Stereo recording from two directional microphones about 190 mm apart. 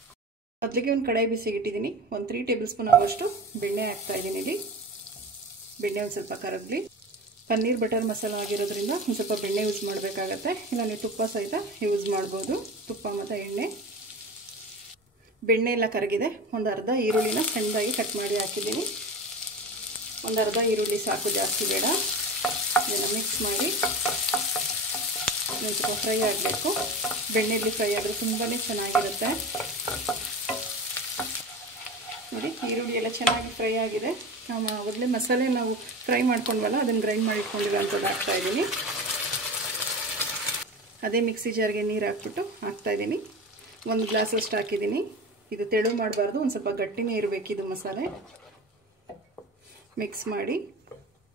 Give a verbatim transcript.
ಮೊದಲಿಗೆ ಒಂದು ಕಡಾಯಿ ಬಿಸಿಗೆ ಇಟ್ಟಿದ್ದೀನಿ. ಒಂದು ತ್ರೀ ಟೇಬಲ್ ಸ್ಪೂನ್ ಆಗುವಷ್ಟು ಬೆಣ್ಣೆ ಹಾಕ್ತಾ ಇದ್ದೀನಿ. ಇಲ್ಲಿ ಬೆಣ್ಣೆ ಒಂದು ಸ್ವಲ್ಪ ಕರಗಲಿ. ಪನ್ನೀರ್ ಬಟರ್ ಮಸಾಲ ಆಗಿರೋದ್ರಿಂದ ಒಂದು ಸ್ವಲ್ಪ ಬೆಣ್ಣೆ ಯೂಸ್ ಮಾಡಬೇಕಾಗತ್ತೆ, ಇಲ್ಲ ನೀವು ತುಪ್ಪ ಸಹಿತ ಯೂಸ್ ಮಾಡ್ಬೋದು. ತುಪ್ಪ ಮತ್ತು ಎಣ್ಣೆ. ಬೆಣ್ಣೆ ಎಲ್ಲ ಕರಗಿದೆ. ಒಂದು ಅರ್ಧ ಈರುಳ್ಳಿನ ಸಣ್ಣದಾಗಿ ಕಟ್ ಮಾಡಿ ಹಾಕಿದ್ದೀನಿ. ಒಂದು ಅರ್ಧ ಈರುಳ್ಳಿ ಸಾಕು, ಜಾಸ್ತಿ ಬೇಡ. ಇದನ್ನು ಮಿಕ್ಸ್ ಮಾಡಿ ಒಂದು ಸ್ವಲ್ಪ ಫ್ರೈ ಆಗಬೇಕು. ಬೆಣ್ಣೆಯಲ್ಲಿ ಫ್ರೈ ಆದರೆ ತುಂಬಾ ಚೆನ್ನಾಗಿರುತ್ತೆ. ನೋಡಿ, ಈರುಳ್ಳಿ ಎಲ್ಲ ಚೆನ್ನಾಗಿ ಫ್ರೈ ಆಗಿದೆ. ನಾವು ಮೊದಲೇ ಮಸಾಲೆ ನಾವು ಫ್ರೈ ಮಾಡ್ಕೊಂಡ್ವಲ್ಲ, ಅದನ್ನು ಗ್ರೈಂಡ್ ಮಾಡಿ ಇಟ್ಕೊಂಡಿರೋಂಥದ್ದು ಹಾಕ್ತಾಯಿದ್ದೀನಿ. ಅದೇ ಮಿಕ್ಸಿ ಜಾರ್ಗೆ ನೀರು ಹಾಕ್ಬಿಟ್ಟು ಹಾಕ್ತಾಯಿದ್ದೀನಿ. ಒಂದು ಗ್ಲಾಸ್ ಅಷ್ಟು ಹಾಕಿದ್ದೀನಿ. ಇದು ತೆಳು ಮಾಡಬಾರ್ದು, ಒಂದು ಸ್ವಲ್ಪ ಗಟ್ಟಿನೇ ಇರಬೇಕಿದು ಮಸಾಲೆ. ಮಿಕ್ಸ್ ಮಾಡಿ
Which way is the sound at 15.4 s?
50° right (ahead or behind).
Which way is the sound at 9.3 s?
55° right (ahead or behind).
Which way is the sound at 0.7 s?
55° right (ahead or behind).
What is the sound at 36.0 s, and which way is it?
Speech, 55° right (ahead or behind).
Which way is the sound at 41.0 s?
50° right (ahead or behind).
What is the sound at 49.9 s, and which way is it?
Speech, 55° right (ahead or behind).